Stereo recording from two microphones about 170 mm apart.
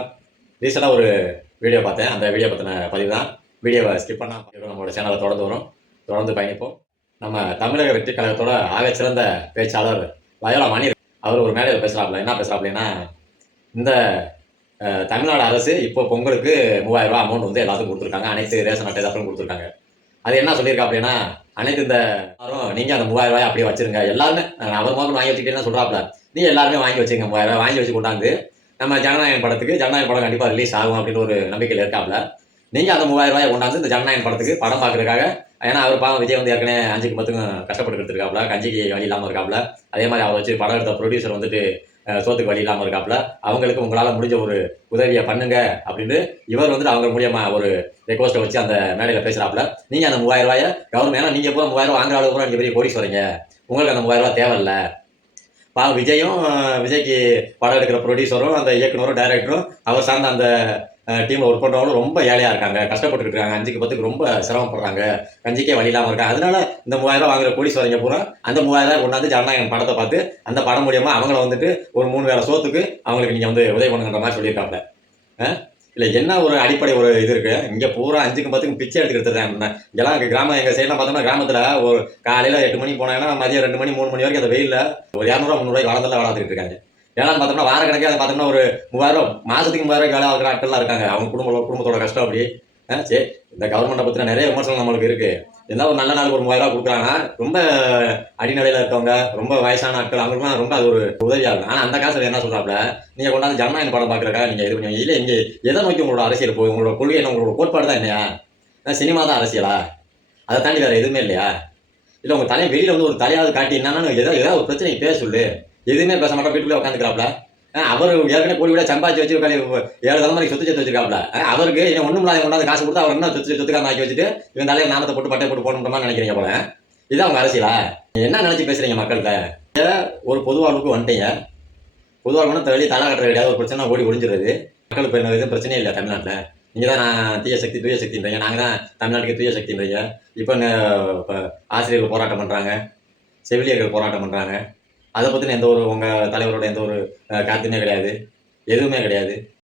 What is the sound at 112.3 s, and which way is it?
A man's voice, 15° right (ahead or behind).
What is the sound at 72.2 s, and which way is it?
A man's voice, 15° right (ahead or behind).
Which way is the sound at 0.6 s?
15° right (ahead or behind).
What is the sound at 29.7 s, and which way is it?
Speech, 15° right (ahead or behind).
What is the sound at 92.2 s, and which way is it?
A man's voice, 10° right (ahead or behind).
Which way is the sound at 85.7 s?
15° right (ahead or behind).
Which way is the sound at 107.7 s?
15° right (ahead or behind).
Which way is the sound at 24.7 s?
15° right (ahead or behind).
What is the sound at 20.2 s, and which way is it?
A man's voice, 15° right (ahead or behind).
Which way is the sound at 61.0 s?
15° right (ahead or behind).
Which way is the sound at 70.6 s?
15° right (ahead or behind).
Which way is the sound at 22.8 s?
15° right (ahead or behind).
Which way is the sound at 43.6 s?
15° right (ahead or behind).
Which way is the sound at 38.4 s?
15° right (ahead or behind).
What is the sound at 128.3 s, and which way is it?
A man's voice, 15° right (ahead or behind).